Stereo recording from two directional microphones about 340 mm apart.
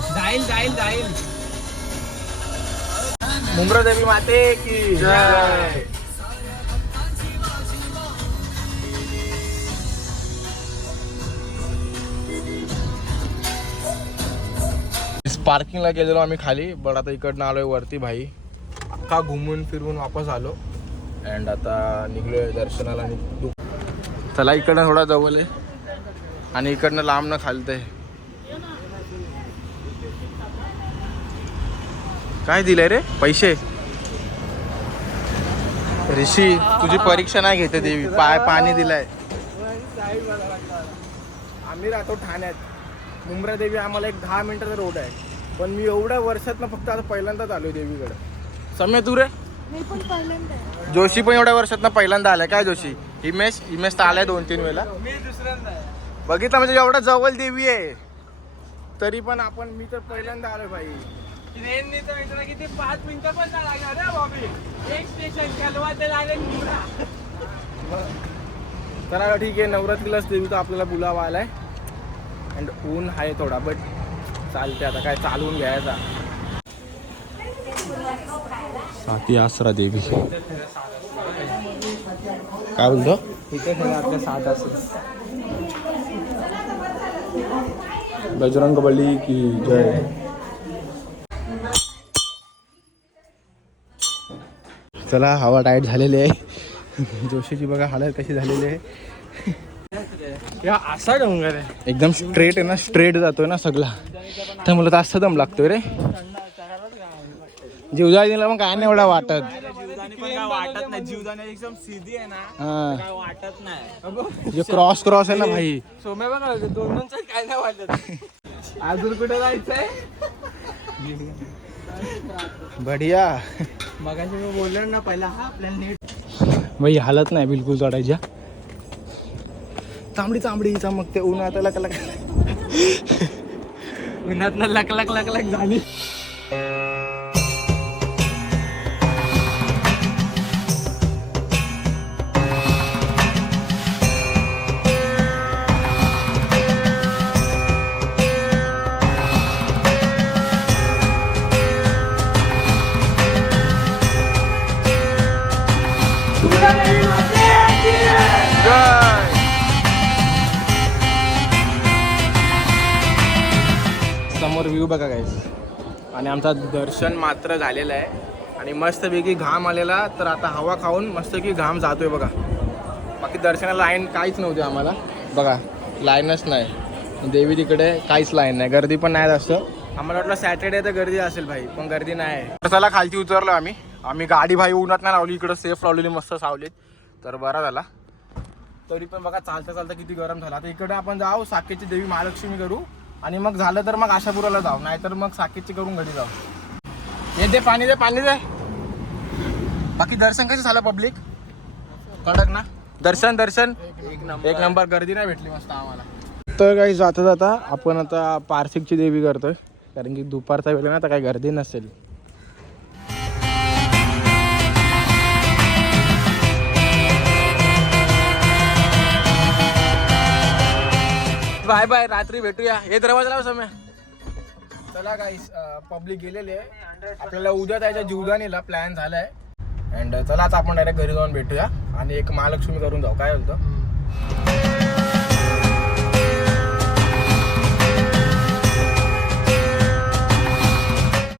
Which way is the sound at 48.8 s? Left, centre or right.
Left.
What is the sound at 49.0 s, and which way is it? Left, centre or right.
Speech, centre.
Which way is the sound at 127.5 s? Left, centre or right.
Centre.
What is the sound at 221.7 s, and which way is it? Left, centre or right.
A man's voice, centre.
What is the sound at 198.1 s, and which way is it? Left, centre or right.
Speech, centre.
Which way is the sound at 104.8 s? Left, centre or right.
Centre.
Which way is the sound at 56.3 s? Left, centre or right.
Centre.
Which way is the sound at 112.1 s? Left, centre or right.
Right.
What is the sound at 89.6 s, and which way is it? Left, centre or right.
Speech, centre.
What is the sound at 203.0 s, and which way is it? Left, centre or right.
Speech, centre.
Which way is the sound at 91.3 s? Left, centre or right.
Centre.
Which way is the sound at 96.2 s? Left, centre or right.
Centre.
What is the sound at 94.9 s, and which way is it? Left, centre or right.
Speech, centre.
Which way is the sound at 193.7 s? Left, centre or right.
Centre.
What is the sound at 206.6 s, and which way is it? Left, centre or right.
Speech, centre.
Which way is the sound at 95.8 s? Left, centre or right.
Centre.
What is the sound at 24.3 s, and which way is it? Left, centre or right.
Speech, centre.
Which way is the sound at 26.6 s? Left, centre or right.
Centre.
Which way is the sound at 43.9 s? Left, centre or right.
Centre.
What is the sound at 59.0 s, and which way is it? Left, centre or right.
Speech, centre.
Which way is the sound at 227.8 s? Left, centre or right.
Centre.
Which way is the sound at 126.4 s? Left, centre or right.
Centre.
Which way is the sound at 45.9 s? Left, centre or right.
Centre.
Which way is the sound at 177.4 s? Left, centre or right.
Centre.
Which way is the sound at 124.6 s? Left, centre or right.
Left.